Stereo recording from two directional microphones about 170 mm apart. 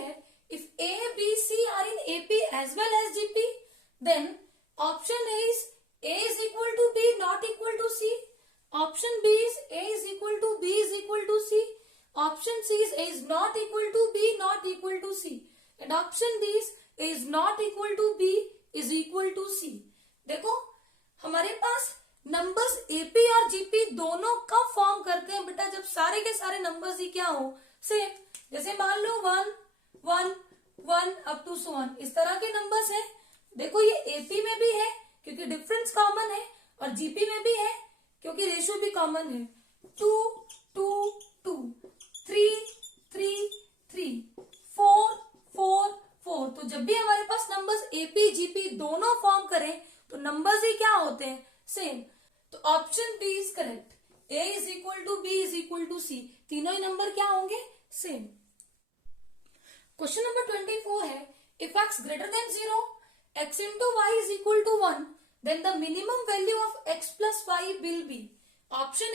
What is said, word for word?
if A, B, C are in A P as well as G P, then option A is A is equal to B not equal to C. Option B is A is equal to B is equal to C. Option C is A is not equal to B not equal to C. And option D is A is not equal to B is equal to C. देखो हमारे पास numbers A P और G P दोनों कब form करते हैं बेटा? जब सारे के सारे नंबर्स ही क्या हो सेम. जैसे मान लो one one one up to so one, इस तरह के नंबर्स है. देखो ये A P में भी है क्योंकि डिफरेंस कॉमन है और G P में भी है क्योंकि रेशियो भी कॉमन है. To to to, three three three, four four four. तो जब भी हमारे पास numbers A P G P दोनों फॉर्म करें तो नंबर्स ही क्या होते हैं? सेम. तो option B is correct. A is equal to be is equal to सी. तीनों ही नंबर क्या होंगे? Same. Question number twenty four है if x greater than zero, x into y is equal to one, then the minimum value of x plus y will be. Option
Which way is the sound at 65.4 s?
15° right (ahead or behind).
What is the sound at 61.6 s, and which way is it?
A woman's voice, 35° right (ahead or behind).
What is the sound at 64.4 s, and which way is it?
Speech, 30° right (ahead or behind).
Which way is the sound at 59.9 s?
85° right.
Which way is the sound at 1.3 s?
30° right (ahead or behind).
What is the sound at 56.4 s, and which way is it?
Speech, 45° right (ahead or behind).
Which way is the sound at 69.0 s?
45° right (ahead or behind).